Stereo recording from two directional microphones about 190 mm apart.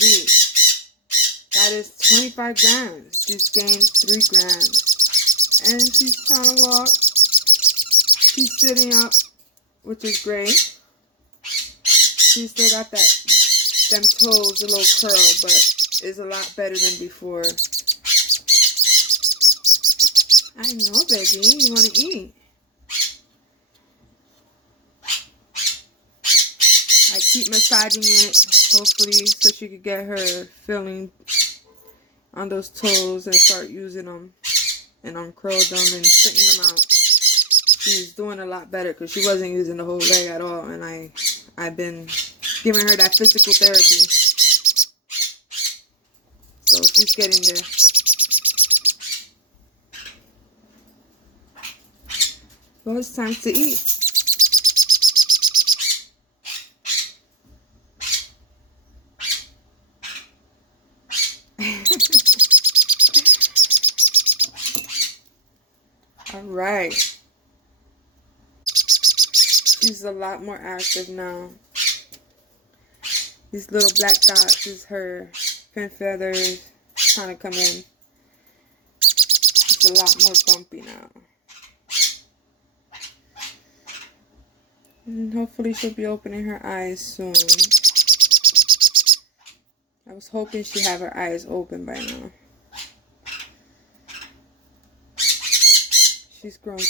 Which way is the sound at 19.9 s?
20° right (ahead or behind).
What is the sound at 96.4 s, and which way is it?
Speech, 10° left (ahead or behind).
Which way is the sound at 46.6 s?
Centre (ahead or behind).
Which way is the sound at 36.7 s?
10° right (ahead or behind).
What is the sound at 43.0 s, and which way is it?
Bird, 10° right (ahead or behind).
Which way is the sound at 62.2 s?
10° right (ahead or behind).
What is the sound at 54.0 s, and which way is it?
Bird, 15° right (ahead or behind).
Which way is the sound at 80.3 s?
30° right (ahead or behind).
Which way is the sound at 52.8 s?
15° left (ahead or behind).